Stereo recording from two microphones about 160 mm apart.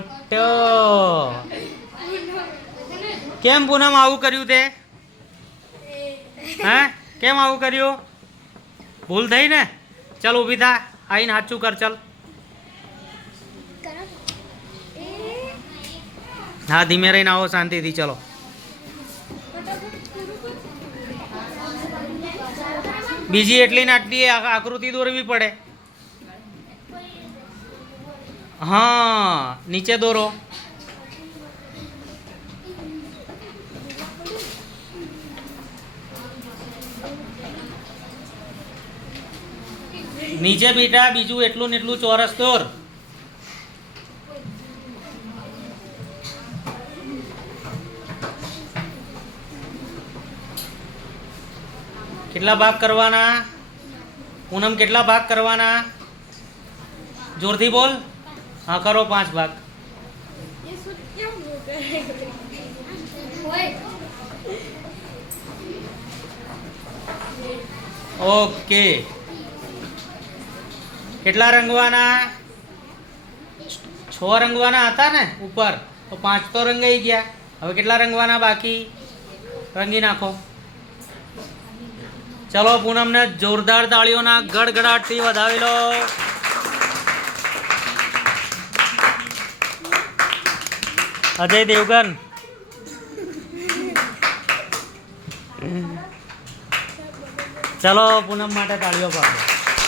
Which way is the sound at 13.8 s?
70° right (ahead or behind).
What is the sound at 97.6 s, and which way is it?
Speech, 10° left (ahead or behind).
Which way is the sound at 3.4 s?
25° left (ahead or behind).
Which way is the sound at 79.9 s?
20° right (ahead or behind).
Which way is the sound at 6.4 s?
5° right (ahead or behind).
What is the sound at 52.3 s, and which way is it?
A man's voice, 30° right (ahead or behind).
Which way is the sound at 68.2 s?
25° right (ahead or behind).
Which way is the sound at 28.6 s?
5° right (ahead or behind).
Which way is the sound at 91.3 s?
5° right (ahead or behind).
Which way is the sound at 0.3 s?
25° left (ahead or behind).